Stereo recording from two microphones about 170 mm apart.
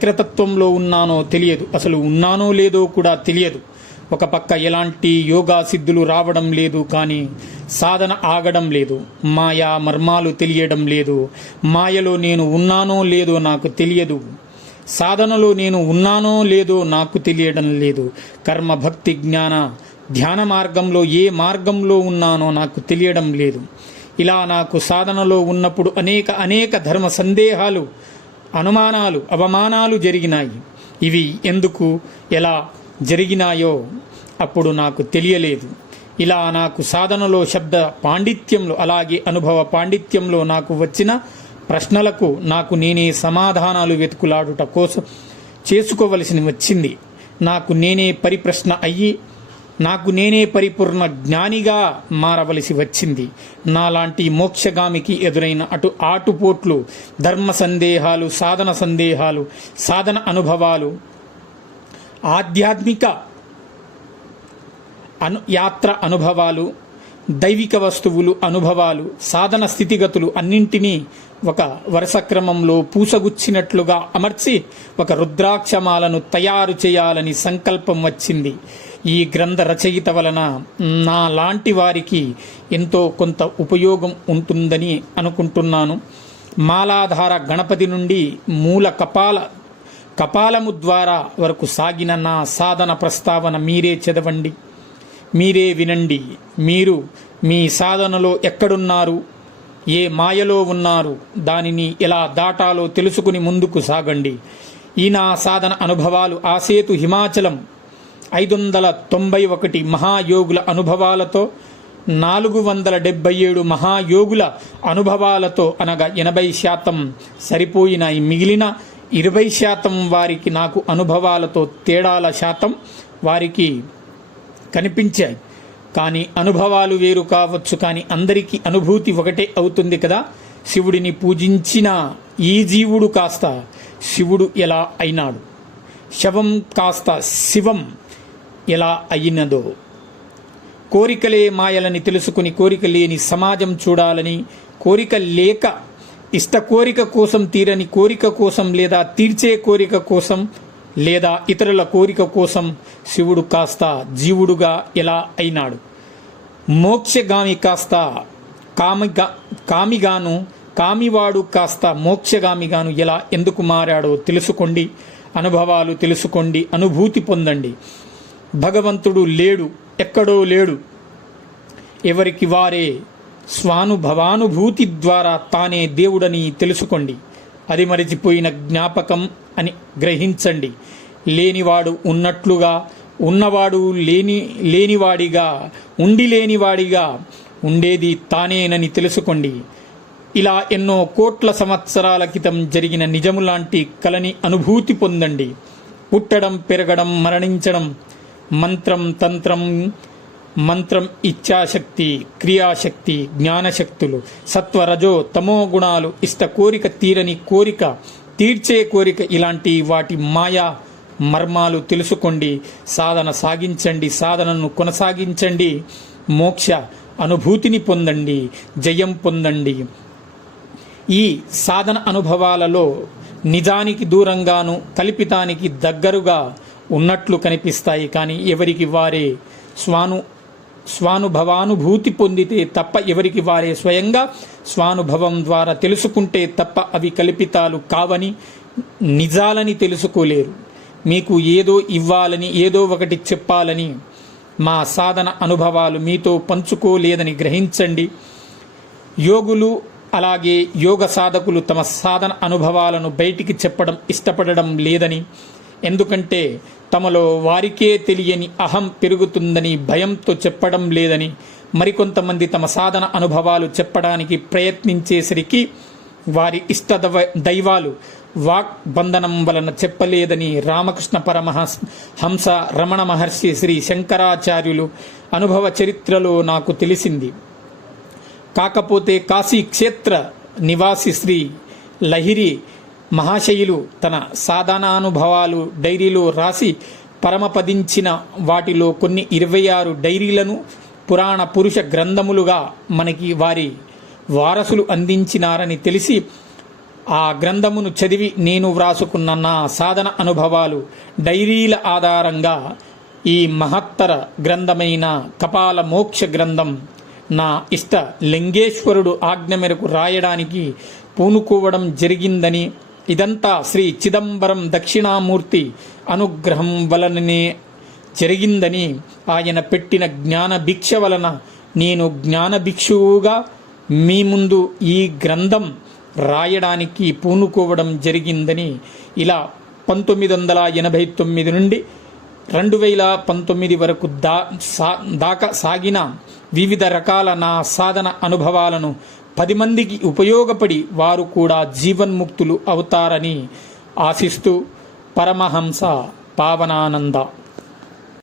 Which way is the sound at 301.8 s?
40° left (ahead or behind).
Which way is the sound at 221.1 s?
40° left (ahead or behind).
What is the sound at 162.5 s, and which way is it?
Speech, 45° left (ahead or behind).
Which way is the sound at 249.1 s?
40° left (ahead or behind).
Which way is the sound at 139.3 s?
45° left (ahead or behind).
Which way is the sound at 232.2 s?
40° left (ahead or behind).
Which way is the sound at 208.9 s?
45° left (ahead or behind).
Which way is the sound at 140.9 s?
45° left (ahead or behind).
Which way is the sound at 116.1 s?
40° left (ahead or behind).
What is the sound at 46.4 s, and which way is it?
A man's voice, 50° left (ahead or behind).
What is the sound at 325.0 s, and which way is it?
A man's voice, 40° left (ahead or behind).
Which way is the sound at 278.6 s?
40° left (ahead or behind).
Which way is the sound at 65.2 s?
50° left (ahead or behind).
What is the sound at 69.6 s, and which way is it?
Speech, 45° left (ahead or behind).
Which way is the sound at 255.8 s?
40° left (ahead or behind).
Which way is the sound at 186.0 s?
40° left (ahead or behind).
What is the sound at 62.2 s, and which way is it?
A man's voice, 50° left (ahead or behind).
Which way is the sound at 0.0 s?
45° left (ahead or behind).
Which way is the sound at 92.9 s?
45° left (ahead or behind).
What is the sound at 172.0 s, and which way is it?
Speech, 45° left (ahead or behind).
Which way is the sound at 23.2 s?
50° left (ahead or behind).